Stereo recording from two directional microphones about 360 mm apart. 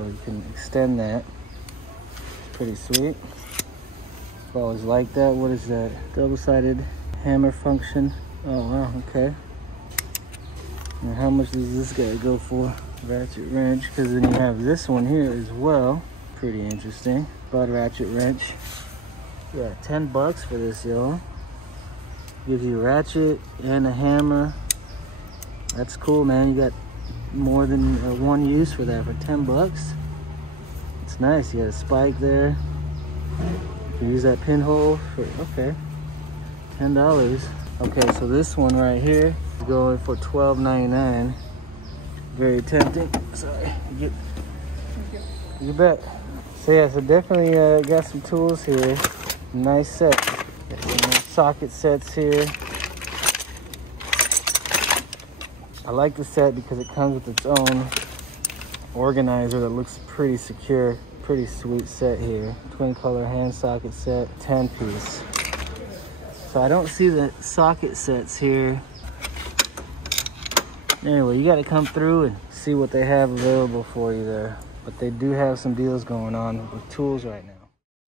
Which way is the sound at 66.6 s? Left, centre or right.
Right.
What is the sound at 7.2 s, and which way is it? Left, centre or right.
Speech, right.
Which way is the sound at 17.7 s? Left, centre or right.
Right.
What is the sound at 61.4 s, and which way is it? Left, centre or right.
Speech, right.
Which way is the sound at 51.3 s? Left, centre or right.
Centre.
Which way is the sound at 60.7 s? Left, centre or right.
Centre.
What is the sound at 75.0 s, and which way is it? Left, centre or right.
Speech, centre.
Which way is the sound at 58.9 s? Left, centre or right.
Centre.